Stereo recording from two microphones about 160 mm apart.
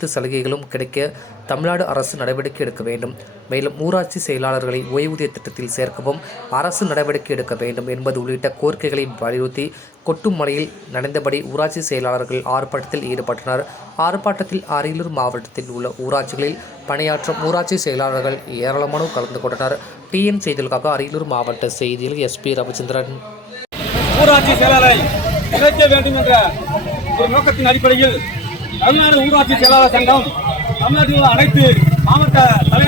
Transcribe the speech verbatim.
சலுகைகளும் கிடைக்க தமிழ்நாடு அரசு நடவடிக்கை எடுக்க வேண்டும். மேலும் ஊராட்சி செயலாளர்களை ஓய்வூதிய திட்டத்தில் சேர்க்கவும் அரசு நடவடிக்கை எடுக்க வேண்டும் என்பது உள்ளிட்ட கோரிக்கைகளை வலியுறுத்தி கொட்டும் மழையில் நனைந்தபடி ஊராட்சி செயலாளர்கள் ஆர்ப்பாட்டத்தில் ஈடுபட்டனர். ஆர்ப்பாட்டத்தில் அரியலூர் மாவட்டத்தில் உள்ள ஊராட்சிகளில் பணியாற்றும் ஊராட்சி செயலாளர்கள் ஏராளமானோர் கலந்து கொண்டனர். டிஎன் செய்திகளுக்காக அரியலூர் மாவட்ட செய்தியில் எஸ் பி ரவிச்சந்திரன். ஊராட்சி செயலாளரை இணைக்க வேண்டும் என்ற ஒரு நோக்கத்தின் அடிப்படையில் தமிழ்நாடு ஊராட்சி செயலாளர் சங்கம் தமிழ்நாட்டில் உள்ள அனைத்து மாவட்ட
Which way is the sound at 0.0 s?
15° left (ahead or behind).